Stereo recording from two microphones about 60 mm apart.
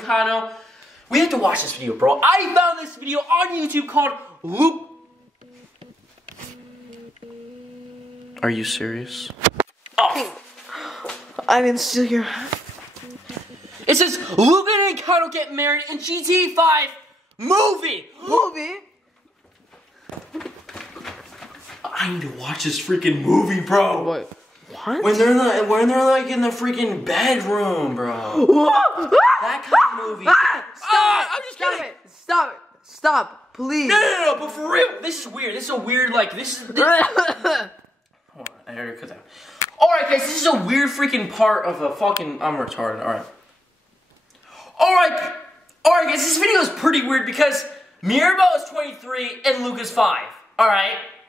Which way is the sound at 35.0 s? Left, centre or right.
Centre.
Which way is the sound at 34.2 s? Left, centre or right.
Centre.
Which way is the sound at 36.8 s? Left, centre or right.
Left.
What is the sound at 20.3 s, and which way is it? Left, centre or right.
Speech, centre.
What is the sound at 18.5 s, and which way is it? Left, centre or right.
Speech, centre.